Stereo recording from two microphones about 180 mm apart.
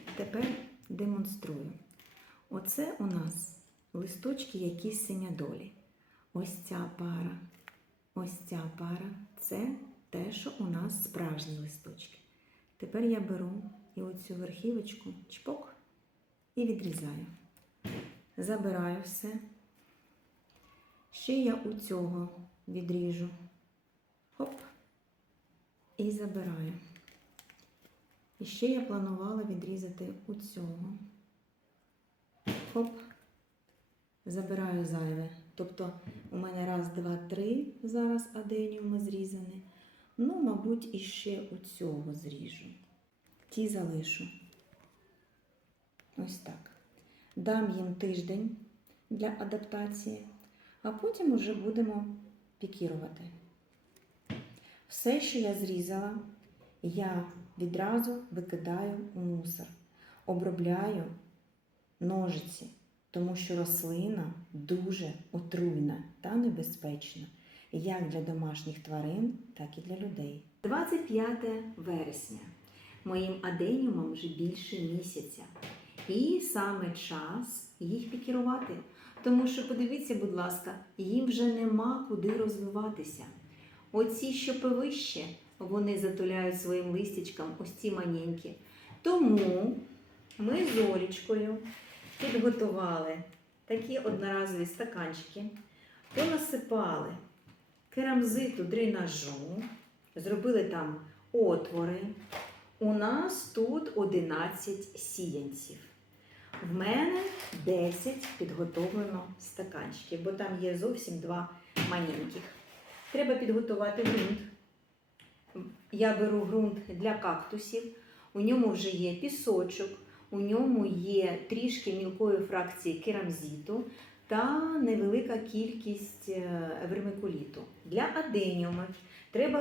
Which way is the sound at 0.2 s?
5° right (ahead or behind).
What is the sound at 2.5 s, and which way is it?
A woman's voice, 10° right (ahead or behind).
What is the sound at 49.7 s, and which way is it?
Speech, 30° right (ahead or behind).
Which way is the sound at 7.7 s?
Centre (ahead or behind).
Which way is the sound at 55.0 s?
25° right (ahead or behind).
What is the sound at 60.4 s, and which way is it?
Speech, 25° right (ahead or behind).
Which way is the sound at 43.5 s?
30° right (ahead or behind).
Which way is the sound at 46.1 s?
25° right (ahead or behind).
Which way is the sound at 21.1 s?
15° right (ahead or behind).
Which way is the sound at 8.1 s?
10° right (ahead or behind).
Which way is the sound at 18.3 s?
10° right (ahead or behind).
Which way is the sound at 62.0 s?
25° right (ahead or behind).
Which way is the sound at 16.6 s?
15° right (ahead or behind).